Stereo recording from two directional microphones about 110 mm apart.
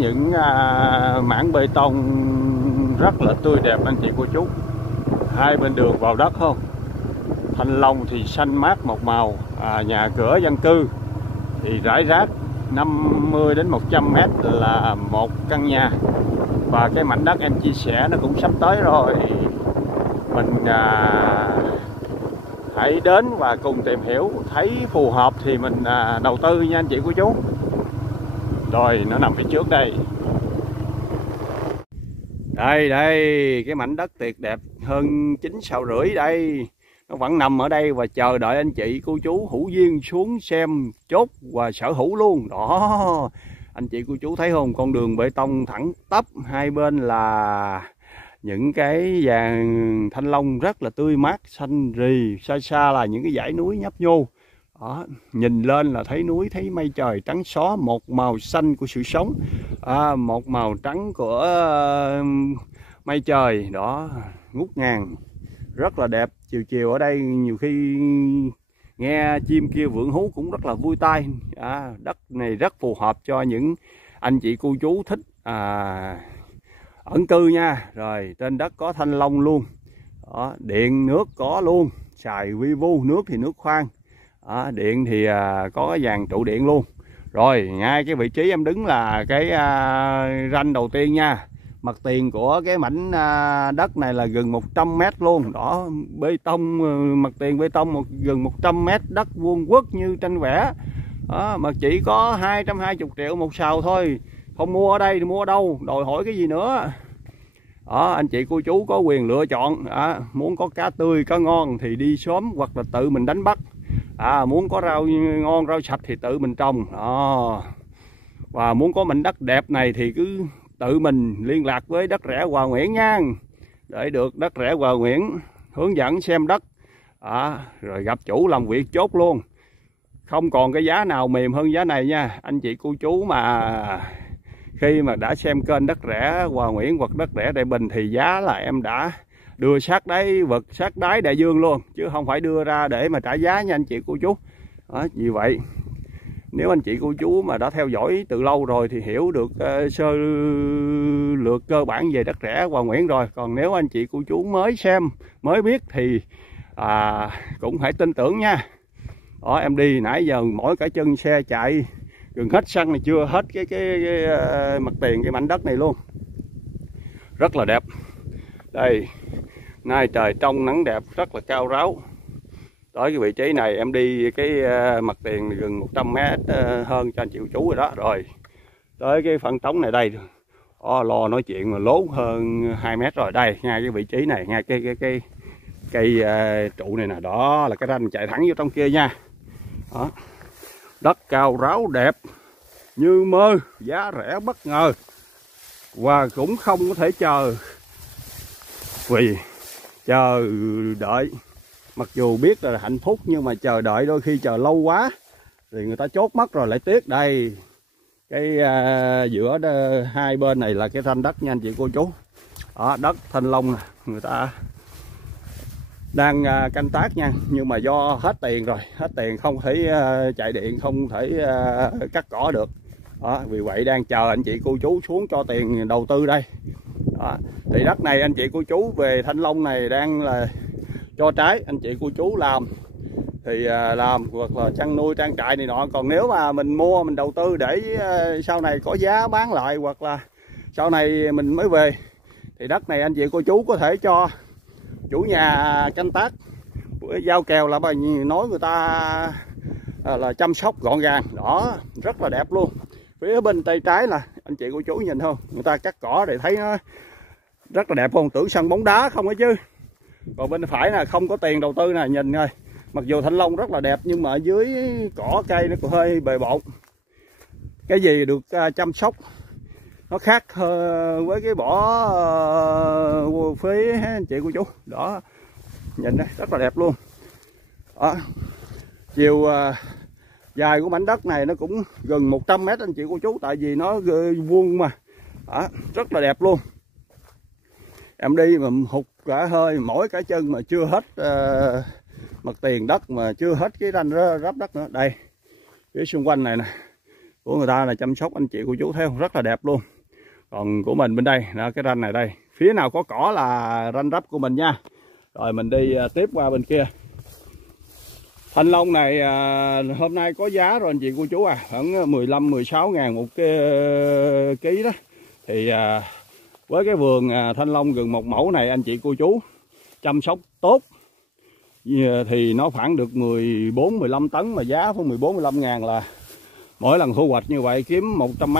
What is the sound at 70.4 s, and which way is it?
Speech, 20° right (ahead or behind).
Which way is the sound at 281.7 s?
35° right (ahead or behind).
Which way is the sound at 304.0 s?
5° left (ahead or behind).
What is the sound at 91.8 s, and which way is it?
Speech, 40° right (ahead or behind).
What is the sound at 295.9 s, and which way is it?
Speech, 45° right (ahead or behind).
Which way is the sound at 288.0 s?
30° right (ahead or behind).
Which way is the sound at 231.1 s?
45° right (ahead or behind).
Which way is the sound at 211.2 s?
45° right (ahead or behind).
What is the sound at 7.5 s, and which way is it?
Speech, 60° left (ahead or behind).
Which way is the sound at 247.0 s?
25° right (ahead or behind).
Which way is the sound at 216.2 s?
30° right (ahead or behind).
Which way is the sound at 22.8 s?
55° left (ahead or behind).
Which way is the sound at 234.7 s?
40° right (ahead or behind).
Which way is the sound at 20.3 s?
50° left (ahead or behind).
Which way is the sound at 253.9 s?
30° right (ahead or behind).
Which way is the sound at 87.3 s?
15° right (ahead or behind).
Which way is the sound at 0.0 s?
50° left (ahead or behind).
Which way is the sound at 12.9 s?
45° left (ahead or behind).